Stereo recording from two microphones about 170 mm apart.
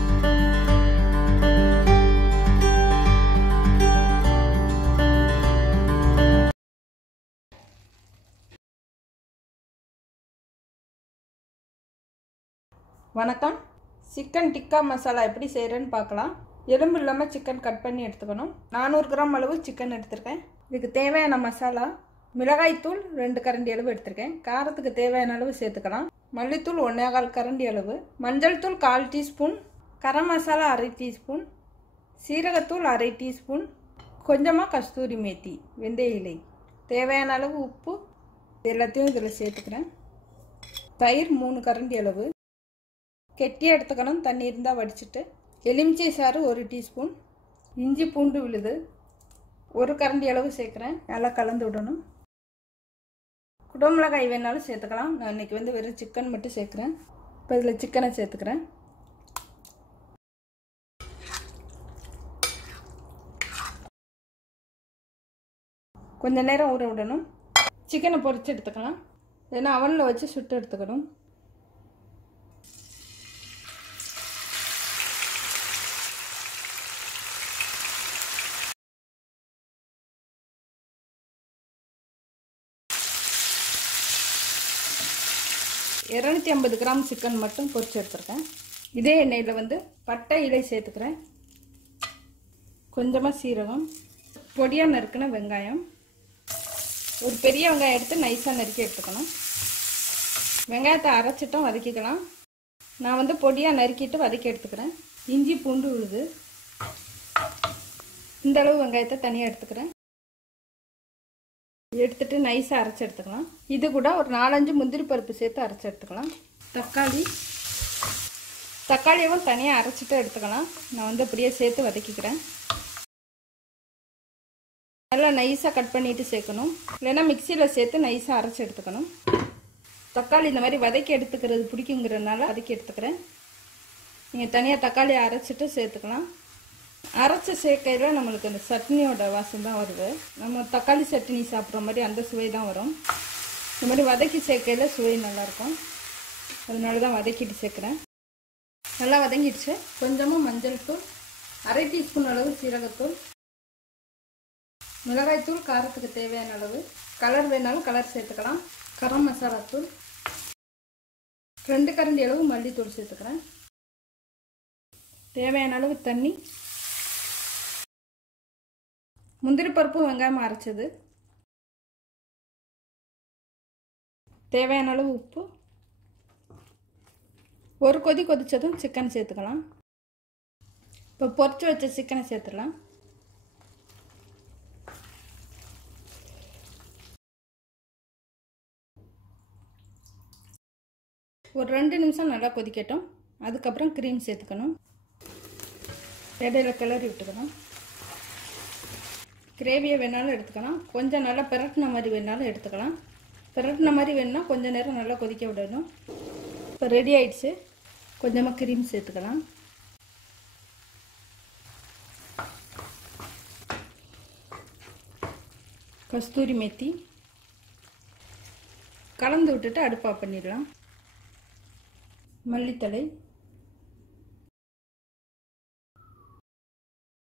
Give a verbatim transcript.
வணக்கம். சிக்கன் டிக்கா மசாலா எப்படி செய்கிறேன்னு பார்க்கலாம். எலும்பு இல்லாமல் சிக்கன் கட் பண்ணி எடுத்துக்கணும். நானூறு கிராம் அளவு சிக்கன் எடுத்திருக்கேன். இதுக்கு தேவையான மசாலா மிளகாய்த்தூள் ரெண்டு கரண்டி அளவு எடுத்திருக்கேன். காரத்துக்கு தேவையான அளவு சேர்த்துக்கலாம். மல்லித்தூள் ஒன்றே கால் கரண்டி அளவு, மஞ்சள் தூள் கால் டீஸ்பூன், கரம் மசாலா அரை டீஸ்பூன், சீரகத்தூள் அரை டீஸ்பூன், கொஞ்சமாக கஸ்தூரி மேத்தி, வெந்தய இலை, தேவையான அளவு உப்பு எல்லாத்தையும் இதில் சேர்த்துக்கிறேன். தயிர் மூணு கரண்டி அளவு, கெட்டியாக எடுத்துக்கணும், தண்ணி இருந்தால் வடிச்சிட்டு. எலுமிச்சை சாறு ஒரு டீஸ்பூன், இஞ்சி பூண்டு விழுது ஒரு கரண்டி அளவு சேர்க்குறேன். நல்லா கலந்து விடணும். குடமிளகாய் வேணாலும் சேர்த்துக்கலாம். நான் இன்றைக்கி வந்து வெறும் சிக்கன் மட்டும் சேர்க்குறேன். இப்போ இதில் சிக்கனை சேர்த்துக்கிறேன். கொஞ்சம் நேரம் ஊற விடணும். சிக்கனை பொரித்து எடுத்துக்கலாம். ஏன்னா அவனில் வச்சு சுட்டு எடுத்துக்கணும். இரநூத்தி ஐம்பது கிராம் சிக்கன் மட்டும் பொரிச்சு எடுத்துருக்கேன். இதே எண்ணெயில் வந்து பட்டை இலை சேர்த்துக்கிறேன். கொஞ்சமாக சீரகம், பொடியாக நறுக்கின வெங்காயம், ஒரு பெரிய வெங்காயம் எடுத்து நைஸாக நறுக்கி எடுத்துக்கணும். வெங்காயத்தை அரைச்சிட்டும் வதக்கிக்கலாம். நான் வந்து பொடியாக நறுக்கிட்டு வதக்கி எடுத்துக்கிறேன். இஞ்சி பூண்டு விழுது இந்த அளவு வெங்காயத்தை தனியாக எடுத்துக்கிறேன். எடுத்துட்டு நைஸாக அரைச்சி எடுத்துக்கலாம். இது கூட ஒரு நாலஞ்சு முந்திரி பருப்பு சேர்த்து அரைச்சி எடுத்துக்கலாம். தக்காளி தக்காளியவும் தனியாக அரைச்சிட்டு எடுத்துக்கலாம். நான் வந்து அப்படியே சேர்த்து வதக்கிக்கிறேன். நல்லா நைஸாக கட் பண்ணிவிட்டு சேர்க்கணும். இல்லைன்னா மிக்சியில் சேர்த்து நைஸாக அரைச்சி எடுத்துக்கணும். தக்காளி இந்த மாதிரி வதக்கி எடுத்துக்கிறது பிடிக்குங்கிறதுனால வதக்கி எடுத்துக்கிறேன். நீங்கள் தனியாக தக்காளி அரைச்சிட்டு சேர்த்துக்கலாம். அரைச்ச சேர்க்கையில் நம்மளுக்கு அந்த சட்னியோட வாசம் தான் வருது. நம்ம தக்காளி சட்னி சாப்பிட்ற மாதிரி அந்த சுவை தான் வரும். இந்த மாதிரி வதக்கி சேர்க்கையில் சுவை நல்லாயிருக்கும். அதனால தான் வதக்கிட்டு சேர்க்குறேன். நல்லா வதங்கிடுச்சு. கொஞ்சமாக மஞ்சள் தூள், அரை டீஸ்பூன் அளவு சீரகத்தூள், மிளகாய்த்தூள் காரத்துக்கு தேவையான அளவு, கலர் வேணாலும் கலர் சேர்த்துக்கலாம், கரம் மசாலா தூள், ரெண்டு கரண்டி அளவு மல்லித்தூள் சேர்த்துக்கிறேன். தேவையான அளவு தண்ணி, முந்திரி பருப்பும் வெங்காயம் அரைச்சது, தேவையான அளவு உப்பு, ஒரு கொதி கொதித்ததும் சிக்கன் சேர்த்துக்கலாம். இப்போ பொரிச்சு வச்ச சிக்கனை சேர்த்துடலாம். ஒரு ரெண்டு நிமிஷம் நல்லா கொதிக்கட்டும். அதுக்கப்புறம் க்ரீம் சேர்த்துக்கணும். இடையில கிளறி விட்டுக்கணும். கிரேவியை வேணாலும் எடுத்துக்கலாம். கொஞ்சம் நல்லா பிரட்டின மாதிரி வேணாலும் எடுத்துக்கலாம். பிரட்டின மாதிரி வேணுன்னா கொஞ்சம் நேரம் நல்லா கொதிக்க விடணும். இப்போ ரெடி ஆயிடுச்சு. கொஞ்சமாக க்ரீம் சேர்த்துக்கலாம். கஸ்தூரி மேத்தி கலந்து விட்டுட்டு அடுப்பு ஆஃப் பண்ணிடலாம். மல்லித்தழை,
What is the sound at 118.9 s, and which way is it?
Speech, 45° right (ahead or behind).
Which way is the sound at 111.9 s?
45° right (ahead or behind).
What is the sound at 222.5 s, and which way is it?
Speech, 40° right (ahead or behind).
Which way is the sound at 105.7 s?
45° right (ahead or behind).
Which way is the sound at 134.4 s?
50° right (ahead or behind).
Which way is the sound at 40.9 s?
35° left (ahead or behind).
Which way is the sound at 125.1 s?
45° right (ahead or behind).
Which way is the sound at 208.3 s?
45° left (ahead or behind).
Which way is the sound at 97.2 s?
40° right (ahead or behind).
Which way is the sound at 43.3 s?
30° left (ahead or behind).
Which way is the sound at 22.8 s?
10° right (ahead or behind).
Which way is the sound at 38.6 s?
35° left (ahead or behind).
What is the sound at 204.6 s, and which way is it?
Speech, 55° right (ahead or behind).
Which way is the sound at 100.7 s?
45° right (ahead or behind).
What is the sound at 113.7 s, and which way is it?
A woman's voice, 5° left (ahead or behind).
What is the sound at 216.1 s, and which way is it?
Speech, 50° right (ahead or behind).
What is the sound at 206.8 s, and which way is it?
Speech, 45° right (ahead or behind).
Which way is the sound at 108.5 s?
45° right (ahead or behind).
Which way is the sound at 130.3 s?
45° right (ahead or behind).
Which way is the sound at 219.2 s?
55° right (ahead or behind).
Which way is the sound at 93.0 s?
40° right (ahead or behind).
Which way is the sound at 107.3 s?
5° left (ahead or behind).